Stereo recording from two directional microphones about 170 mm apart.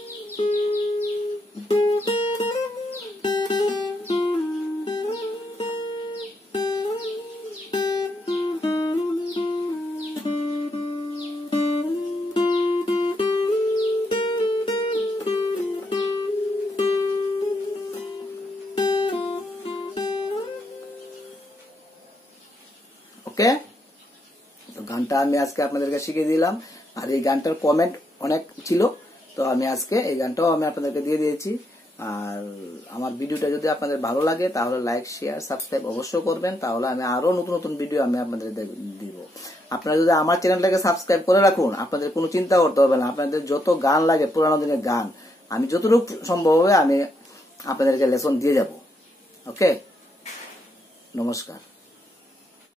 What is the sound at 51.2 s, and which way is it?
Speech, 20° left (ahead or behind).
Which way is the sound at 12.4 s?
25° left (ahead or behind).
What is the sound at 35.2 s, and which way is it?
Speech, 15° left (ahead or behind).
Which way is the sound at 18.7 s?
25° left (ahead or behind).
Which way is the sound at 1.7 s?
25° left (ahead or behind).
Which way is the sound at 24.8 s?
20° left (ahead or behind).